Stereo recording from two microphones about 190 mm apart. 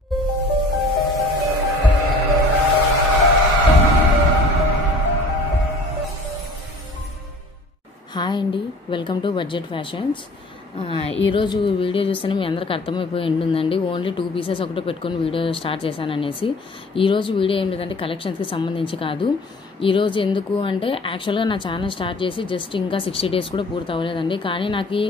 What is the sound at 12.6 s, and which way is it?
Speech, 30° left (ahead or behind).